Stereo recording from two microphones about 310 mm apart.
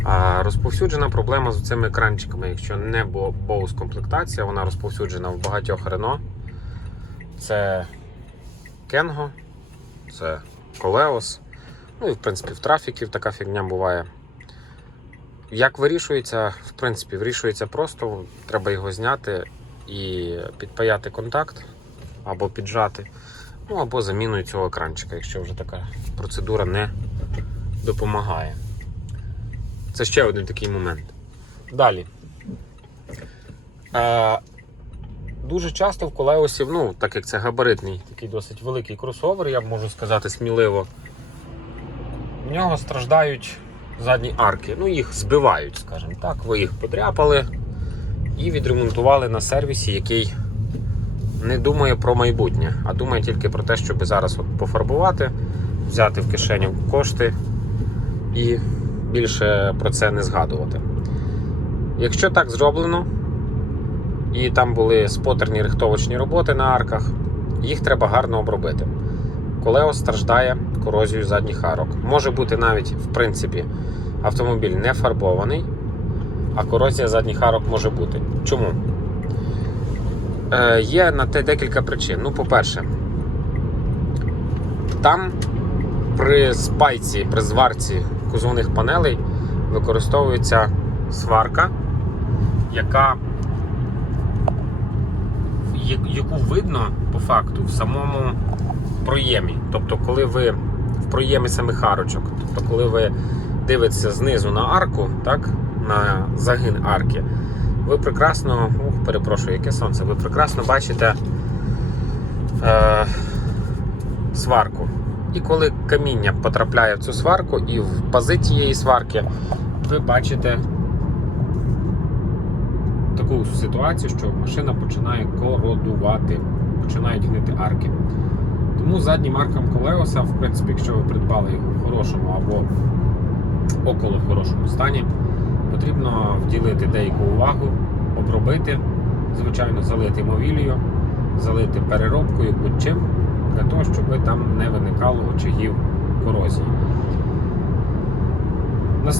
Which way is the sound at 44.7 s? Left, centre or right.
Centre.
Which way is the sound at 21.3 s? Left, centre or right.
Centre.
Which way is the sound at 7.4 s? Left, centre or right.
Centre.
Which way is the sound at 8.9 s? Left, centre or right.
Centre.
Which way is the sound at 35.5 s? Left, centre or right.
Right.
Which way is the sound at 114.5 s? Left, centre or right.
Centre.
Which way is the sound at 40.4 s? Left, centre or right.
Centre.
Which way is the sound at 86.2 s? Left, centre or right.
Centre.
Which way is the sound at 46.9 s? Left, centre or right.
Centre.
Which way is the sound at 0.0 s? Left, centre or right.
Centre.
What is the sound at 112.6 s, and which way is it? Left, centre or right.
Speech, centre.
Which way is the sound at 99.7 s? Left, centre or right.
Centre.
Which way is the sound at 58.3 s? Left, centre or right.
Centre.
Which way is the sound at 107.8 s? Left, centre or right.
Centre.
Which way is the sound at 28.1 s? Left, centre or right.
Centre.